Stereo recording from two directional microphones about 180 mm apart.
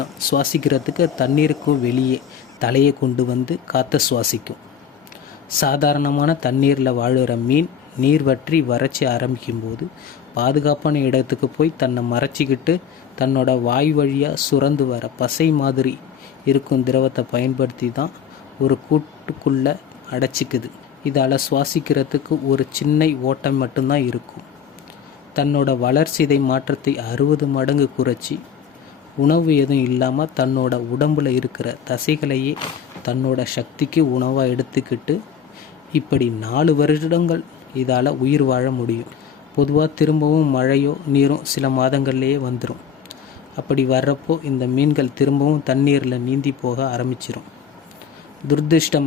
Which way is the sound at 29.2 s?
55° left (ahead or behind).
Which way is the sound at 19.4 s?
60° left (ahead or behind).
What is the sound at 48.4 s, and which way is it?
Speech, 55° left (ahead or behind).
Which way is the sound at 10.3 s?
55° left (ahead or behind).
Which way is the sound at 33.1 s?
55° left (ahead or behind).